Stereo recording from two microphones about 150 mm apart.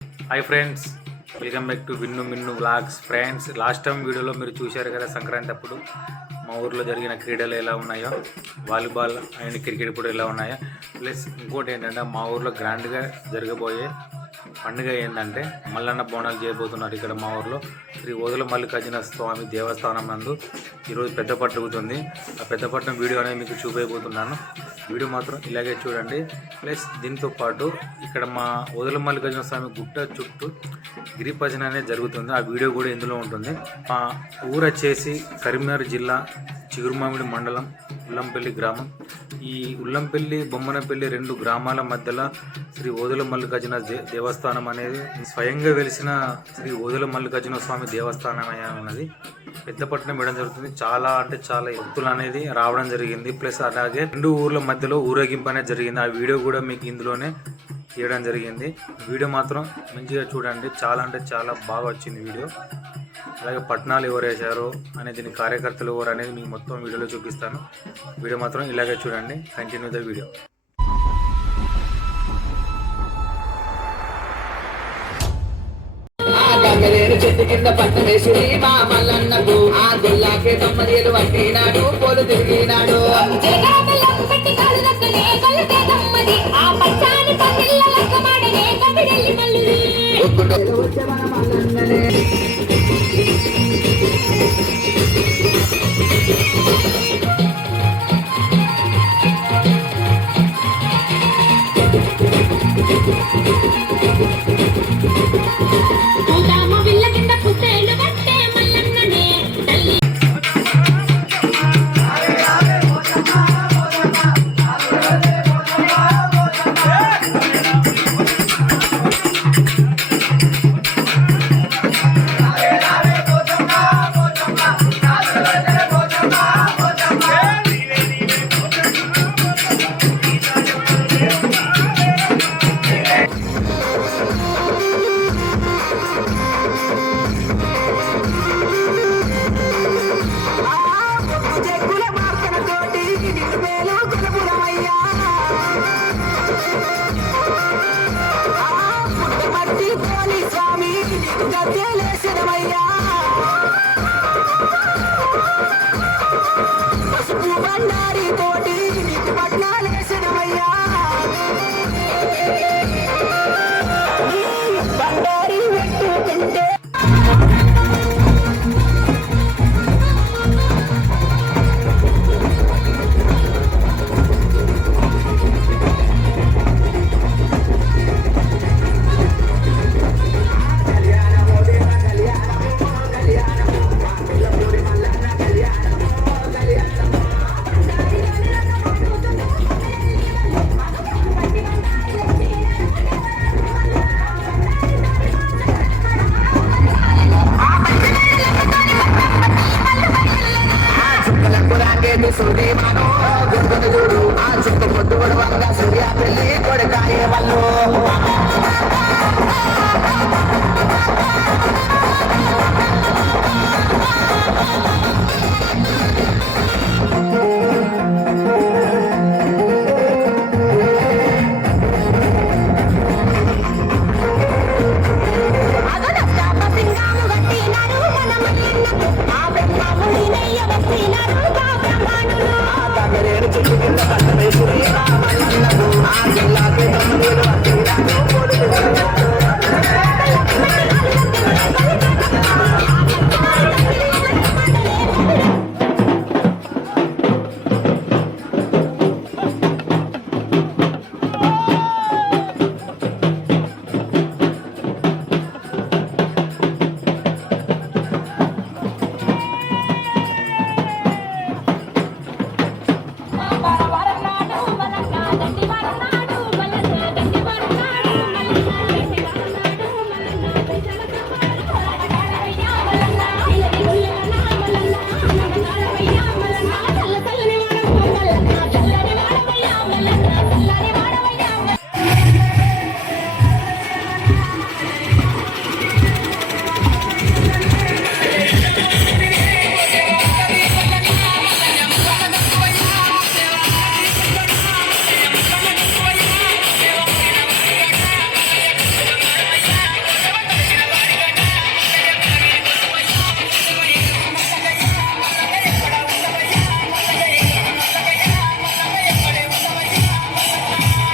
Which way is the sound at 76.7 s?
35° right (ahead or behind).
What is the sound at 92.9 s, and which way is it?
Music, 90° right.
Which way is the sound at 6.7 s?
10° right (ahead or behind).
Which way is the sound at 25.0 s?
5° right (ahead or behind).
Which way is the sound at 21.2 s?
5° left (ahead or behind).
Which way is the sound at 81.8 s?
35° right (ahead or behind).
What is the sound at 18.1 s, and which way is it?
Speech, 5° right (ahead or behind).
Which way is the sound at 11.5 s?
10° right (ahead or behind).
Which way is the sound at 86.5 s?
20° right (ahead or behind).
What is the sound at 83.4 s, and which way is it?
Music, 75° right (ahead or behind).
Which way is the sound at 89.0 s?
90° right.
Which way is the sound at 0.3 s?
5° right (ahead or behind).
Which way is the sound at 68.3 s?
10° right (ahead or behind).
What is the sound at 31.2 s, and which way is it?
A man's voice, 10° right (ahead or behind).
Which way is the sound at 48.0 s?
5° right (ahead or behind).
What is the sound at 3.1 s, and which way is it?
Speech, 5° right (ahead or behind).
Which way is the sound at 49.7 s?
5° right (ahead or behind).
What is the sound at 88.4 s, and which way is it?
Music, 70° right (ahead or behind).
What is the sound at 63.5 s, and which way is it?
A man's voice, 10° right (ahead or behind).